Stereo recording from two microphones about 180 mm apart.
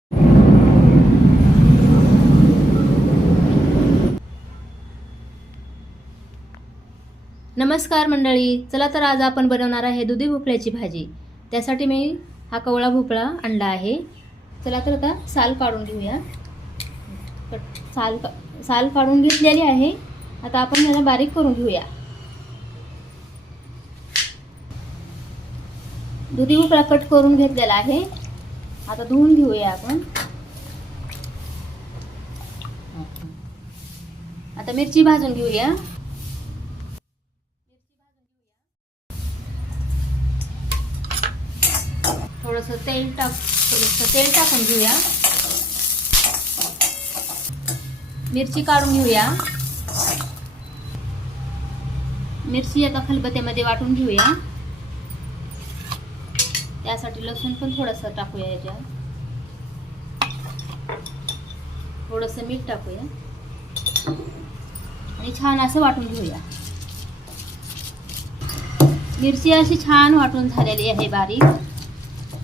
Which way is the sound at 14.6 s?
25° left (ahead or behind).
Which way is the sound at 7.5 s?
5° left (ahead or behind).